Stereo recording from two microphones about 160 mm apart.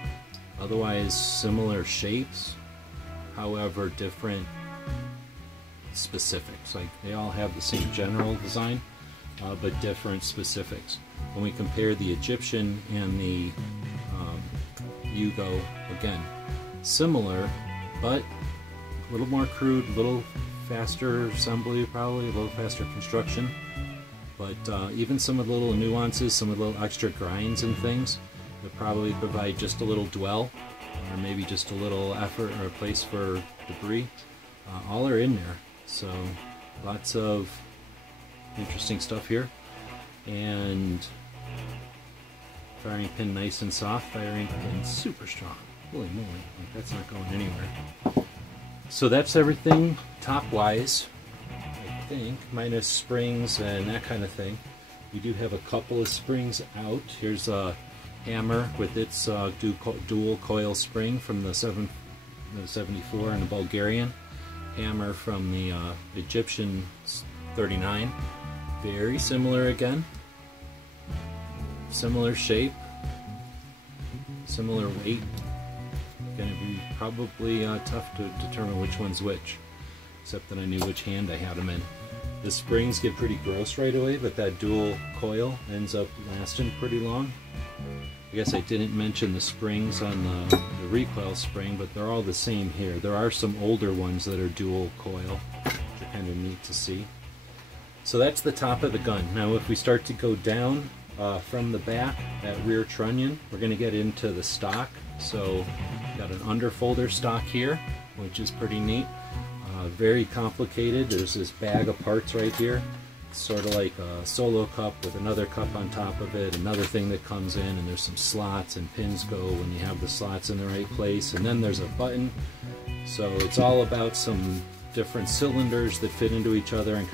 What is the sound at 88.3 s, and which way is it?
Speech, centre (ahead or behind).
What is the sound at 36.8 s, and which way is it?
Speech, 15° right (ahead or behind).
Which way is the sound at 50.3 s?
Centre (ahead or behind).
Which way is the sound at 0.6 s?
20° right (ahead or behind).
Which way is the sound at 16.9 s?
20° right (ahead or behind).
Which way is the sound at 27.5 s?
Centre (ahead or behind).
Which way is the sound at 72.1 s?
15° right (ahead or behind).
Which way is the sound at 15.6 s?
Centre (ahead or behind).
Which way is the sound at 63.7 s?
20° left (ahead or behind).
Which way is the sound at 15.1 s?
15° right (ahead or behind).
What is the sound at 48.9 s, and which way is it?
Speech, 10° left (ahead or behind).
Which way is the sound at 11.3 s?
25° right (ahead or behind).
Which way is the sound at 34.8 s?
20° right (ahead or behind).